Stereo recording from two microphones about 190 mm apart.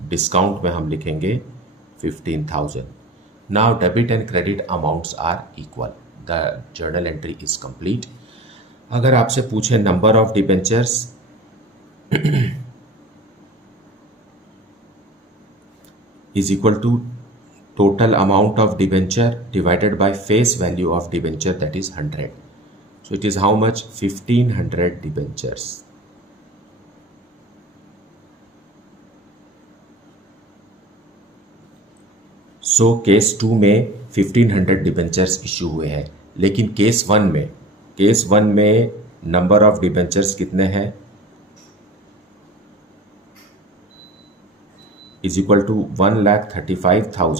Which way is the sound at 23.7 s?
30° right (ahead or behind).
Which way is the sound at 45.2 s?
30° right (ahead or behind).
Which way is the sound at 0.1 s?
35° right (ahead or behind).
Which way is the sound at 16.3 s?
35° right (ahead or behind).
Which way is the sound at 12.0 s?
30° right (ahead or behind).